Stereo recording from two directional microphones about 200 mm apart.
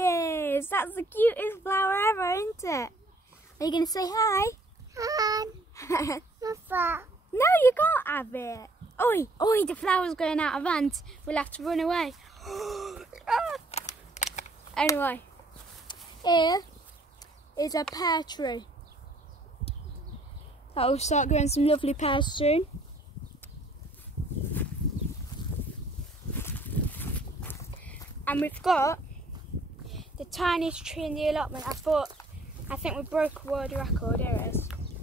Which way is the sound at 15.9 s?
20° left (ahead or behind).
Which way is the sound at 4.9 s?
20° right (ahead or behind).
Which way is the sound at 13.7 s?
35° left (ahead or behind).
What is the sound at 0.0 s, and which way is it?
A woman's voice, 15° left (ahead or behind).